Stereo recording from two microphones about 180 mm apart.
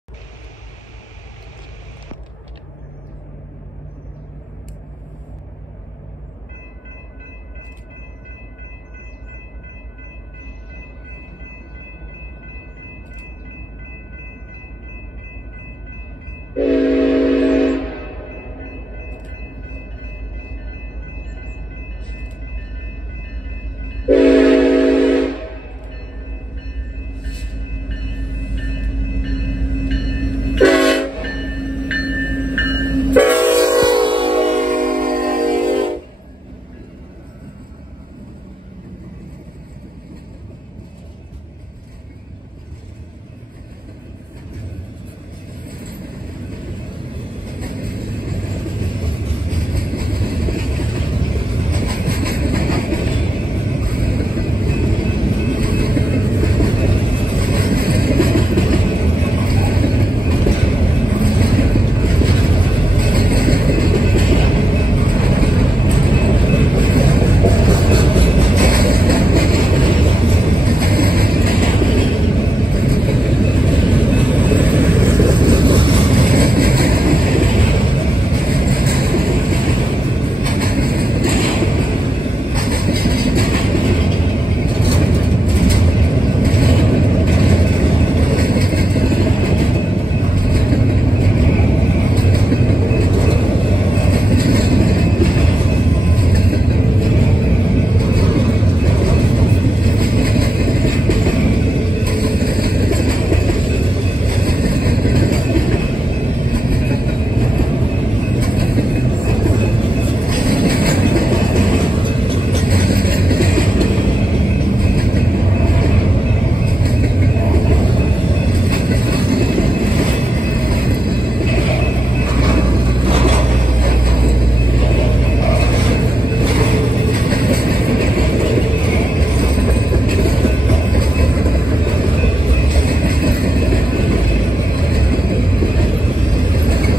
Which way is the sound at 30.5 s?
Centre (ahead or behind).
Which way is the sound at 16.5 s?
5° left (ahead or behind).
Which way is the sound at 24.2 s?
5° right (ahead or behind).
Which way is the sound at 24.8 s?
5° left (ahead or behind).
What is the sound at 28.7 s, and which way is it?
Train, 30° left (ahead or behind).